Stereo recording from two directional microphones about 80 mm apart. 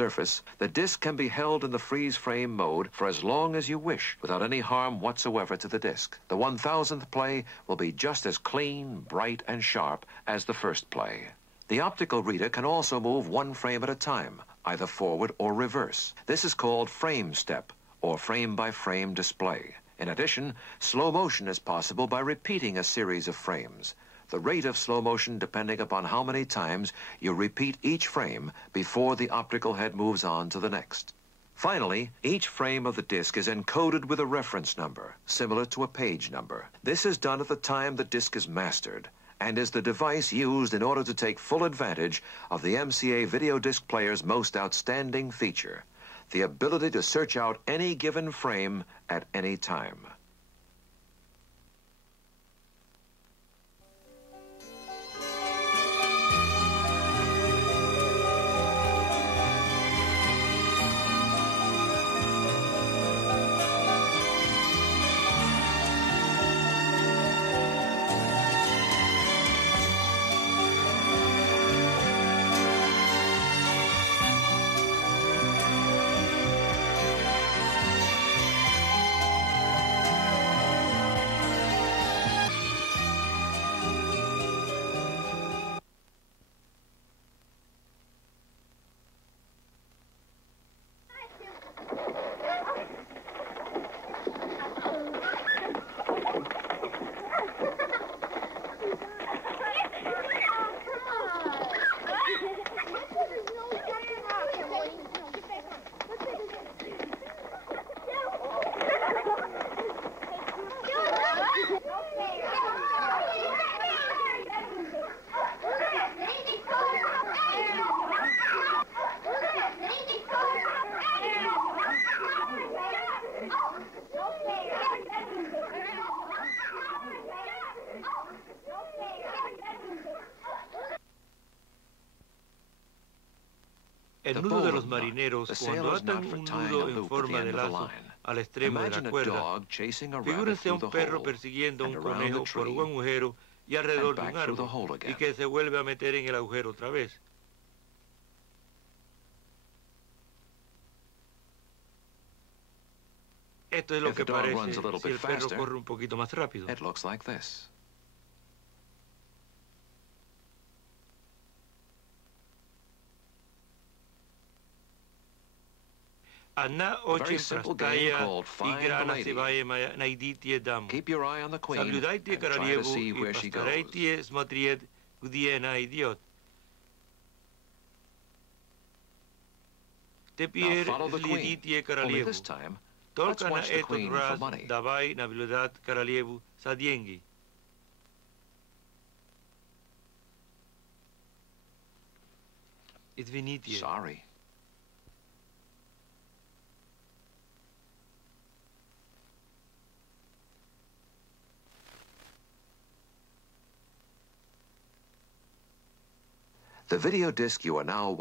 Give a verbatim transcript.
surface, the disc can be held in the freeze frame mode for as long as you wish without any harm whatsoever to the disc. The one thousandth play will be just as clean, bright, and sharp as the first play. The optical reader can also move one frame at a time, either forward or reverse. This is called frame step, or frame-by-frame display. In addition, slow motion is possible by repeating a series of frames. The rate of slow motion depending upon how many times you repeat each frame before the optical head moves on to the next. Finally, each frame of the disc is encoded with a reference number, similar to a page number. This is done at the time the disc is mastered, and is the device used in order to take full advantage of the M C A video disc player's most outstanding feature, the ability to search out any given frame at any time. El nudo de los marineros, cuando atan un nudo en forma de lazo al extremo de la cuerda, figúrense a un perro persiguiendo a un conejo por un agujero y alrededor de un árbol, y que se vuelve a meter en el agujero otra vez. Esto es lo que parece si el perro corre un poquito más rápido. Anna očem prastaja igra na sevajema najditije damu. Sagledajte kraljevu i postarajte смотреть, где она идет. Теперь следите королеву. Только на этот раз давай наблюдать королеву за деньги. Извините. Sorry. The video disc you are now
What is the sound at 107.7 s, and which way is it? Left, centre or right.
Bird, left.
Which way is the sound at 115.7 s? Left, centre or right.
Left.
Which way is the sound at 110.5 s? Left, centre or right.
Left.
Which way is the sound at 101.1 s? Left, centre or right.
Left.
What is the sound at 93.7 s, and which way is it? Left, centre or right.
Bird, left.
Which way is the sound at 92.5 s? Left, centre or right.
Left.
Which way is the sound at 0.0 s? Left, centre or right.
Left.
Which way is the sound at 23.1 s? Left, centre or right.
Left.